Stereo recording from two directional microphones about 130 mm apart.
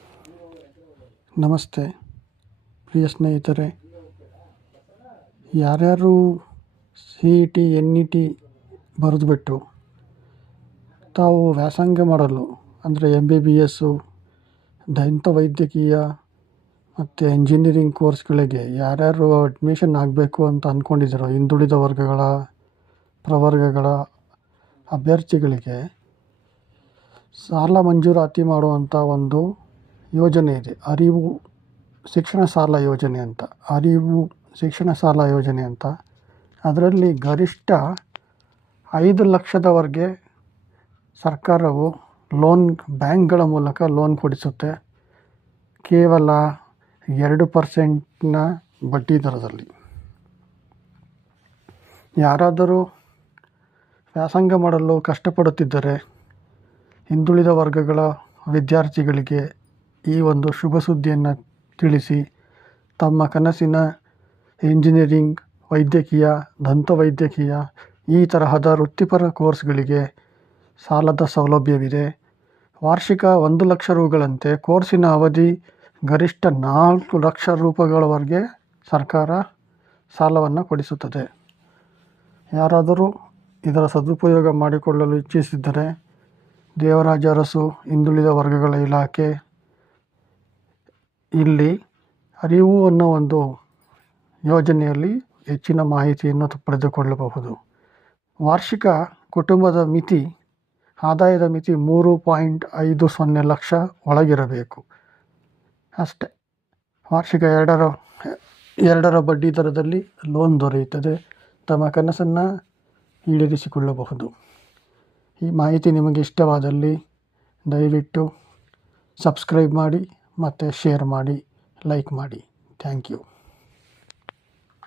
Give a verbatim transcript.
ನಮಸ್ತೆ ಪ್ರಿಯ ಸ್ನೇಹಿತರೆ, ಯಾರ್ಯಾರು C E T N E T ಬರೆದುಬಿಟ್ಟು ತಾವು ವ್ಯಾಸಂಗ ಮಾಡಲು ಅಂದರೆ ಎಮ್ ಬಿ ಬಿ ಎಸ್ಸು, ದಂತ ವೈದ್ಯಕೀಯ ಮತ್ತು ಇಂಜಿನಿಯರಿಂಗ್ ಕೋರ್ಸ್ಗಳಿಗೆ ಯಾರ್ಯಾರು ಅಡ್ಮಿಷನ್ ಆಗಬೇಕು ಅಂತ ಅಂದ್ಕೊಂಡಿದ್ದೀರೋ, ಹಿಂದುಳಿದ ವರ್ಗಗಳ ಪ್ರವರ್ಗಗಳ ಅಭ್ಯರ್ಥಿಗಳಿಗೆ ಸಾಲ ಮಂಜೂರಾತಿ ಮಾಡುವಂಥ ಒಂದು ಯೋಜನೆ ಇದೆ. ಅರಿವು ಶಿಕ್ಷಣ ಸಾಲ ಯೋಜನೆ ಅಂತ ಅರಿವು ಶಿಕ್ಷಣ ಸಾಲ ಯೋಜನೆ ಅಂತ ಅದರಲ್ಲಿ ಗರಿಷ್ಠ ಐದು ಲಕ್ಷದವರೆಗೆ ಸರ್ಕಾರವು ಲೋನ್ ಬ್ಯಾಂಕ್ಗಳ ಮೂಲಕ ಲೋನ್ ಕೊಡಿಸುತ್ತೆ, ಕೇವಲ ಎರಡು ಪರ್ಸೆಂಟ್ನ ಬಡ್ಡಿ ದರದಲ್ಲಿ. ಯಾರಾದರೂ ವ್ಯಾಸಂಗ ಮಾಡಲು ಕಷ್ಟಪಡುತ್ತಿದ್ದರೆ ಹಿಂದುಳಿದ ವರ್ಗಗಳ ವಿದ್ಯಾರ್ಥಿಗಳಿಗೆ ಈ ಒಂದು ಶುಭ ಸುದ್ದಿಯನ್ನು ತಿಳಿಸಿ ತಮ್ಮ ಕನಸಿನ ಇಂಜಿನಿಯರಿಂಗ್, ವೈದ್ಯಕೀಯ, ದಂತವೈದ್ಯಕೀಯ ಈ ತರಹದ ವೃತ್ತಿಪರ ಕೋರ್ಸ್ಗಳಿಗೆ ಸಾಲದ ಸೌಲಭ್ಯವಿದೆ. ವಾರ್ಷಿಕ ಒಂದು ಲಕ್ಷ ರೂಗಳಂತೆ ಕೋರ್ಸಿನ ಅವಧಿ ಗರಿಷ್ಠ ನಾಲ್ಕು ಲಕ್ಷ ರೂಪಾಯಿಗಳವರೆಗೆ ಸರ್ಕಾರ ಸಾಲವನ್ನು ಕೊಡಿಸುತ್ತದೆ. ಯಾರಾದರೂ ಇದರ ಸದುಪಯೋಗ ಮಾಡಿಕೊಳ್ಳಲು ಇಚ್ಛಿಸಿದ್ದರೆ ದೇವರಾಜ ಅರಸು ಹಿಂದುಳಿದ ವರ್ಗಗಳ ಇಲಾಖೆ ಇಲ್ಲಿ ಅರಿವು ಅನ್ನೋ ಒಂದು ಯೋಜನೆಯಲ್ಲಿ ಹೆಚ್ಚಿನ ಮಾಹಿತಿಯನ್ನು ಪಡೆದುಕೊಳ್ಳಬಹುದು. ವಾರ್ಷಿಕ ಕುಟುಂಬದ ಮಿತಿ ಆದಾಯದ ಮಿತಿ ಮೂರು ಪಾಯಿಂಟ್ ಐದು ಸೊನ್ನೆ ಲಕ್ಷ ಒಳಗಿರಬೇಕು ಅಷ್ಟೇ. ವಾರ್ಷಿಕ ಎರಡರ ಎರಡರ ಬಡ್ಡಿ ದರದಲ್ಲಿ ಲೋನ್ ದೊರೆಯುತ್ತದೆ. ತಮ್ಮ ಕನಸನ್ನು ಈಡೇರಿಸಿಕೊಳ್ಳಬಹುದು. ಈ ಮಾಹಿತಿ ನಿಮಗೆ ಇಷ್ಟವಾದಲ್ಲಿ ದಯವಿಟ್ಟು ಸಬ್ಸ್ಕ್ರೈಬ್ ಮಾಡಿ ಮತ್ತು ಶೇರ್ ಮಾಡಿ, ಲೈಕ್ ಮಾಡಿ. Thank you.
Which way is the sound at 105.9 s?
Centre (ahead or behind).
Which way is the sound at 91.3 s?
Centre (ahead or behind).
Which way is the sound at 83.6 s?
20° right (ahead or behind).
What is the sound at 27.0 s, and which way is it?
Speech, 35° right (ahead or behind).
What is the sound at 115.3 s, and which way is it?
Speech, 30° left (ahead or behind).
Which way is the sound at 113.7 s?
15° left (ahead or behind).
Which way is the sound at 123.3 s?
15° left (ahead or behind).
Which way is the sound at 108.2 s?
5° left (ahead or behind).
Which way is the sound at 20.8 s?
35° right (ahead or behind).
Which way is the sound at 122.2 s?
Centre (ahead or behind).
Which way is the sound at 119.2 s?
Centre (ahead or behind).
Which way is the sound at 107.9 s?
20° left (ahead or behind).